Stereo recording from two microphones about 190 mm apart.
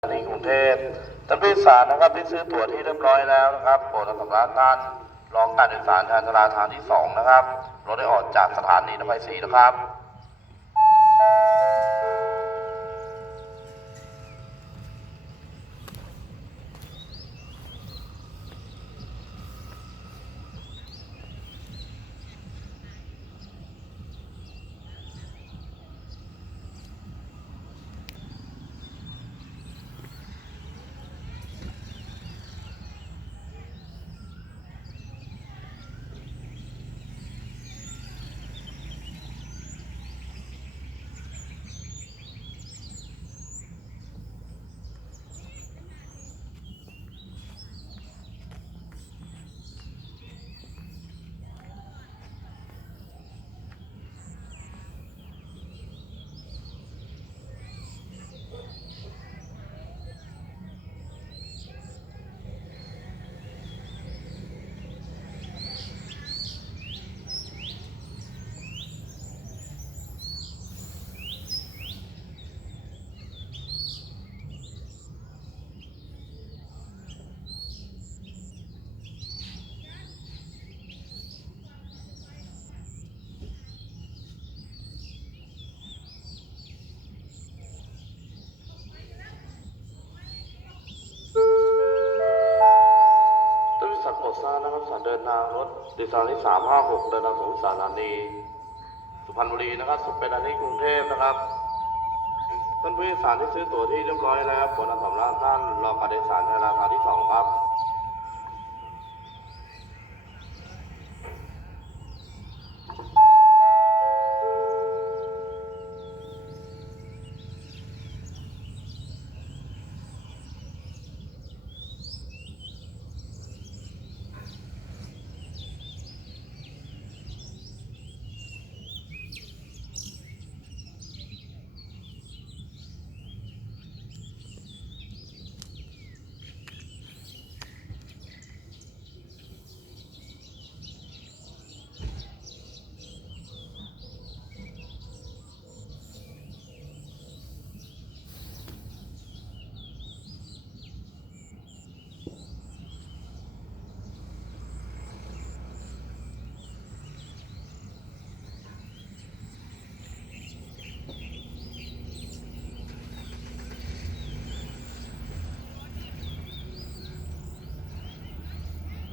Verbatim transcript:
ในกรุงเทพท่านผู้โดยสารนะครับที่ซื้อตั๋วที่เรียบร้อยแล้วนะครับโปรดสำนักงานรองการโดยสารแทนชลาทางที่สองนะครับรถได้ออกจากสถานีนภัยศรีนะครับโปรดทราบนะครับสารเดินทางรถโดยสารที่สามห้าหกเดินทางสู่สถานีสุพรรณบุรีนะครับสุไปสถานีกรุงเทพนะครับท่านผู้โดยสารที่ซื้อตั๋วที่เรียบร้อยแล้วโปรดนำสำรับท่านรอการโดยสารในราคาที่สองครับ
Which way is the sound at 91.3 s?
25° right (ahead or behind).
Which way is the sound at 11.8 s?
15° right (ahead or behind).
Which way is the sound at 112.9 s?
30° right (ahead or behind).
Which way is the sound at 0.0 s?
15° right (ahead or behind).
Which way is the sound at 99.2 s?
30° right (ahead or behind).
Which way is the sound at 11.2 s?
15° right (ahead or behind).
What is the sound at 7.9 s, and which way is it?
A man's voice, 15° right (ahead or behind).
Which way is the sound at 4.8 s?
10° right (ahead or behind).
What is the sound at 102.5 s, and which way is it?
Speech, 35° right (ahead or behind).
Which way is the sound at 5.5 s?
15° right (ahead or behind).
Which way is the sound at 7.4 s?
5° right (ahead or behind).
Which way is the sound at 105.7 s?
35° right (ahead or behind).